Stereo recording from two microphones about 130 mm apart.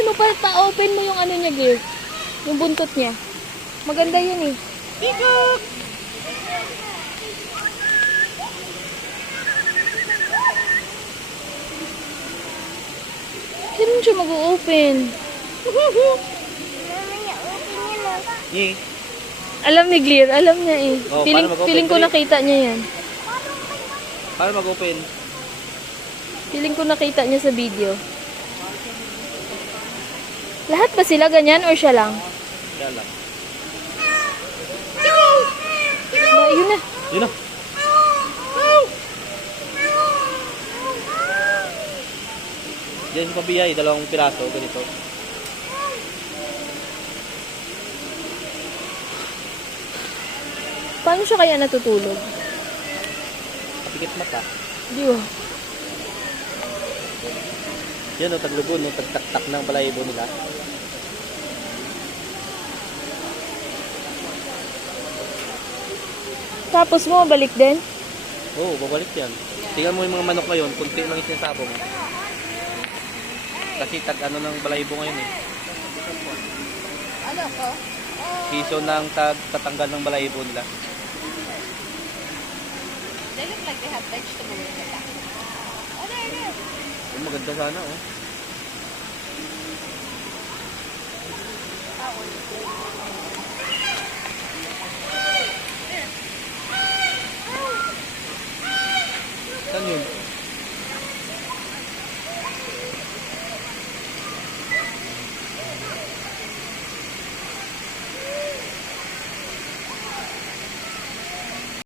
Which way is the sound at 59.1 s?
30° left (ahead or behind).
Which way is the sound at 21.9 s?
5° left (ahead or behind).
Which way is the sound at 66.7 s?
20° left (ahead or behind).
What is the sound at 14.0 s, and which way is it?
Speech, centre (ahead or behind).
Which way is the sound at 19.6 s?
5° left (ahead or behind).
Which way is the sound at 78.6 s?
5° right (ahead or behind).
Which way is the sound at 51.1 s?
20° left (ahead or behind).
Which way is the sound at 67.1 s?
15° left (ahead or behind).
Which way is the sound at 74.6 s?
Centre (ahead or behind).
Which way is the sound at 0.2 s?
30° left (ahead or behind).